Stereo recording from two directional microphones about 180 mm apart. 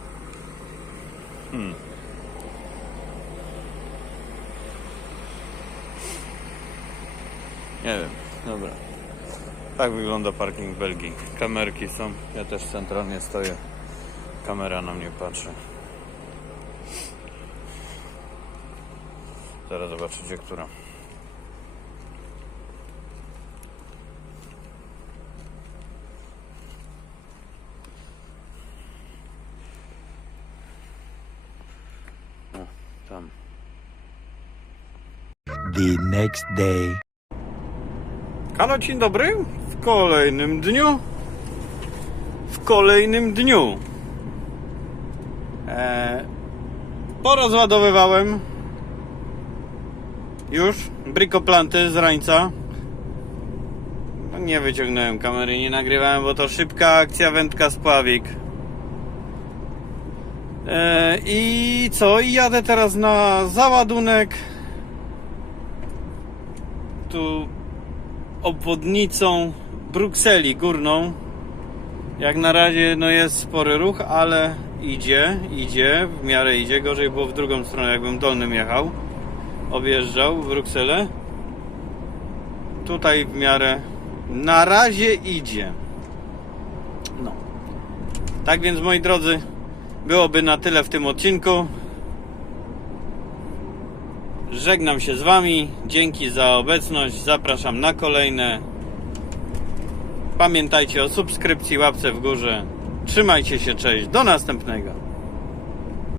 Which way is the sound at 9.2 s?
15° right (ahead or behind).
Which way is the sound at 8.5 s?
25° right (ahead or behind).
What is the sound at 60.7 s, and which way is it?
Speech, 20° right (ahead or behind).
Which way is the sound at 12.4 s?
35° right (ahead or behind).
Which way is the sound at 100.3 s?
25° right (ahead or behind).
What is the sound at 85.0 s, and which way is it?
Speech, 25° right (ahead or behind).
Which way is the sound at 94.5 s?
30° right (ahead or behind).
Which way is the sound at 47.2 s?
35° right (ahead or behind).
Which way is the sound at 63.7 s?
25° right (ahead or behind).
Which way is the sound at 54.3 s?
20° right (ahead or behind).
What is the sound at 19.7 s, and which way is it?
Speech, 15° right (ahead or behind).